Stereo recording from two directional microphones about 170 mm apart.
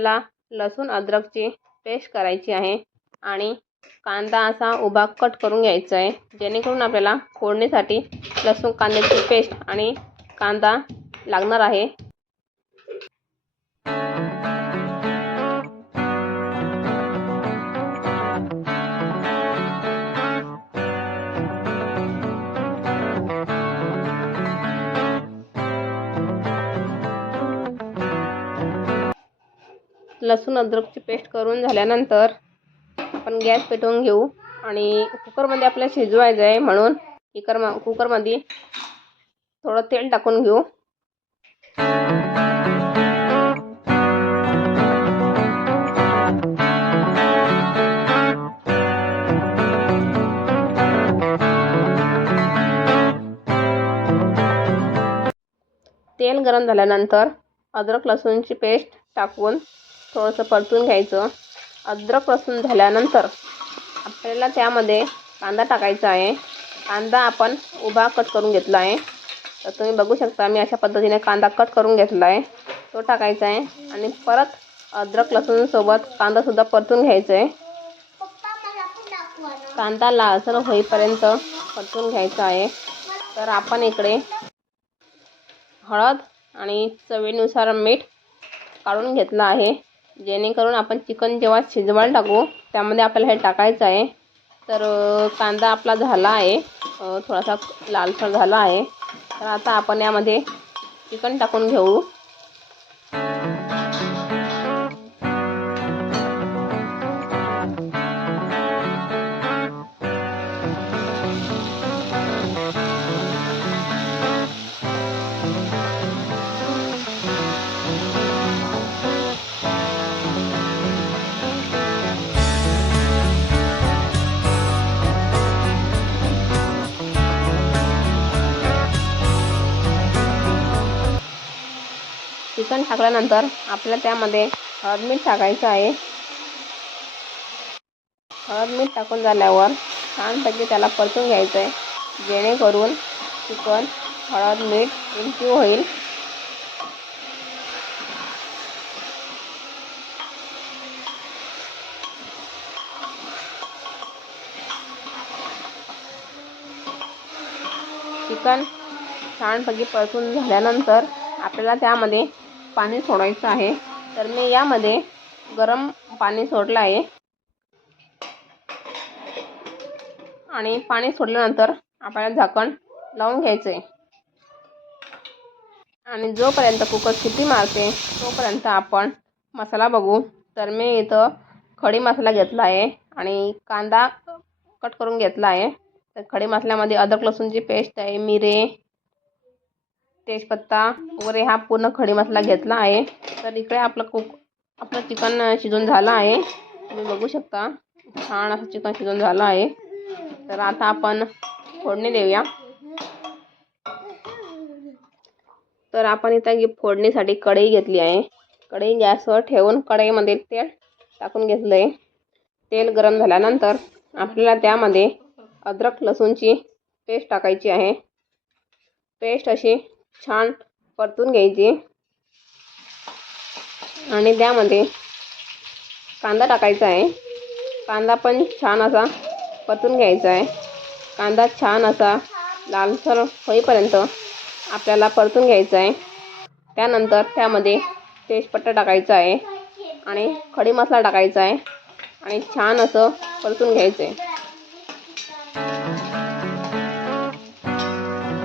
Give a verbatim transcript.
ला लसूण अद्रकची पेस्ट करायची आहे आणि कांदा असा उभा कट करून घ्यायचा आहे, जेणेकरून आपल्याला फोडणीसाठी लसूण कांद्याची पेस्ट आणि कांदा लागणार आहे। लसूण अद्रकची पेस्ट करून झाल्यानंतर आपण गॅस पेटवून घेऊ आणि कुकरमध्ये आपल्याला शिजवायचं आहे, म्हणून कुकर कुकरमध्ये थोडं तेल टाकून घेऊ। तेल गरम झाल्यानंतर अद्रक लसूणची पेस्ट टाकून थोडंसं परतून घ्यायचं। अद्रक लसूण झाल्यानंतर आपल्याला त्यामध्ये कांदा टाकायचा आहे। कांदा आपण उभा कट करून घेतला आहे, तर तुम्ही बघू शकता मी अशा पद्धतीने कांदा कट करून घेतला आहे, तो टाकायचा आहे आणि परत अद्रक लसूण सोबत कांदासुद्धा परतून घ्यायचा आहे। कांदा लालसर होईपर्यंत परतून घ्यायचा आहे। तर आपण इकडे हळद आणि चवीनुसार मीठ काढून घेतलं आहे, जेणेकरून आपण चिकन जेव्हा शिजवायला टाकू त्यामध्ये आपल्याला हे टाकायचं आहे। तर कांदा आपला झाला आहे, थोडासा लालसर झाला आहे, तर आता आपण यामध्ये चिकन टाकून घेऊ। चिकन टाकल्यानंतर आपल्याला त्यामध्ये हळद मीठ टाकायचं आहे। हळद मीठ टाकून झाल्यावर छानपैकी त्याला परतून घ्यायचं आहे, जेणेकरून चिकन हळद मीठ इंप्रूव्ह होईल। चिकन छानपैकी परतून झाल्यानंतर आपल्याला त्यामध्ये पाणी सोडायचं आहे। तर मी यामध्ये गरम पाणी सोडलं आहे आणि पाणी सोडल्यानंतर आपल्याला झाकण लावून घ्यायचं आहे आणि जोपर्यंत कुकर शिट्टी मारते तोपर्यंत आपण मसाला बघू। तर मी इथं खडी मसाला घेतला आहे आणि कांदा कट करून घेतला आहे। तर खडी मसाल्यामध्ये अद्रक लसूणची पेस्ट आहे, मिरे, तेजपत्ता वगैरे हा पूर्ण खडी मसाला घेतला आहे। तर इकडे आपलं कुक आपलं चिकन शिजून झालं आहे, तुम्ही बघू शकता छान असं चिकन शिजून झालं आहे। तर आता आपण फोडणी देऊया। तर आपण इथं फोडणीसाठी कढई घेतली आहे। कढई गॅसवर ठेवून कढईमध्ये तेल टाकून घेतलं आहे। तेल गरम झाल्यानंतर आपल्याला त्यामध्ये अद्रक लसूणची पेस्ट टाकायची आहे। पेस्ट अशी छान परतून घ्यायची आणि त्यामध्ये कांदा टाकायचा आहे। कांदा पण छान असा परतून घ्यायचा आहे। कांदा छान असा लालसर होईपर्यंत आपल्याला परतून घ्यायचा आहे। त्यानंतर त्यामध्ये तेजपत्ता टाकायचा आहे आणि खडी मसाला टाकायचा आहे आणि छान असं परतून घ्यायचं आहे।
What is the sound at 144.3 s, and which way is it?
Speech, 10° left (ahead or behind).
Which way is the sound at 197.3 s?
Centre (ahead or behind).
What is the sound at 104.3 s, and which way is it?
Music, centre (ahead or behind).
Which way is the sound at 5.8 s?
15° left (ahead or behind).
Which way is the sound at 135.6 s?
15° left (ahead or behind).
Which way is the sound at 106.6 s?
Centre (ahead or behind).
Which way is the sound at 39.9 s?
5° left (ahead or behind).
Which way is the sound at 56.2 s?
15° right (ahead or behind).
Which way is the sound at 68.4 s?
5° right (ahead or behind).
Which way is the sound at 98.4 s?
15° left (ahead or behind).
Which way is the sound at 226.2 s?
5° left (ahead or behind).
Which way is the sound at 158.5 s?
10° left (ahead or behind).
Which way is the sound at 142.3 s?
15° left (ahead or behind).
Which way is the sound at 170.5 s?
10° left (ahead or behind).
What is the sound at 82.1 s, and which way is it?
Speech, 10° left (ahead or behind).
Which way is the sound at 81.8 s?
Centre (ahead or behind).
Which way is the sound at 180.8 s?
10° left (ahead or behind).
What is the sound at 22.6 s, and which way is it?
Music, centre (ahead or behind).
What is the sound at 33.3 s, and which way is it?
Speech, 10° left (ahead or behind).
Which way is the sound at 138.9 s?
15° left (ahead or behind).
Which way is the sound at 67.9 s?
5° right (ahead or behind).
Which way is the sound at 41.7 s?
Centre (ahead or behind).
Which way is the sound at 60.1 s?
5° right (ahead or behind).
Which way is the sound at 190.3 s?
10° left (ahead or behind).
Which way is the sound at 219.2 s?
5° left (ahead or behind).